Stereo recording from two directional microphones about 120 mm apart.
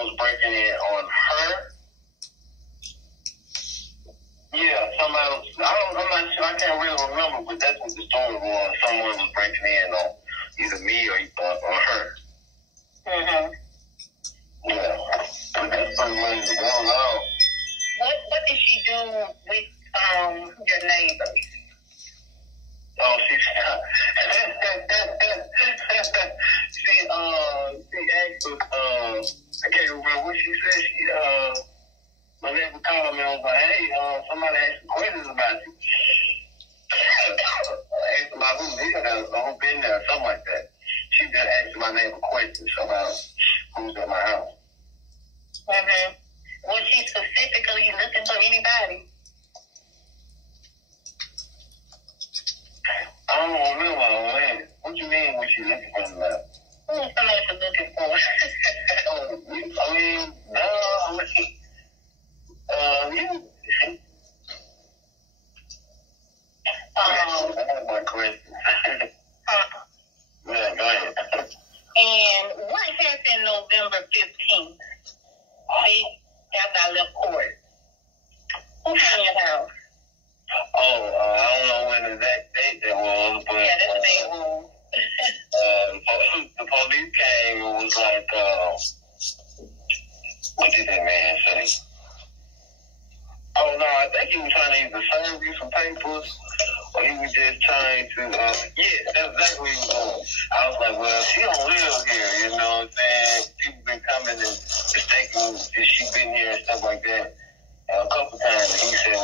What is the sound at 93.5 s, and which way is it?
Speech, 45° left (ahead or behind).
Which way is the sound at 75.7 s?
45° left (ahead or behind).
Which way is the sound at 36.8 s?
30° left (ahead or behind).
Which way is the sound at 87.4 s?
45° left (ahead or behind).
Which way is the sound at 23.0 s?
30° left (ahead or behind).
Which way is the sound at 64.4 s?
25° left (ahead or behind).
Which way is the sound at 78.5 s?
45° left (ahead or behind).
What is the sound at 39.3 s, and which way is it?
Radio, 25° left (ahead or behind).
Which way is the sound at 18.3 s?
30° left (ahead or behind).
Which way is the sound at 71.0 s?
5° right (ahead or behind).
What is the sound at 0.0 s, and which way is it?
Radio, 25° left (ahead or behind).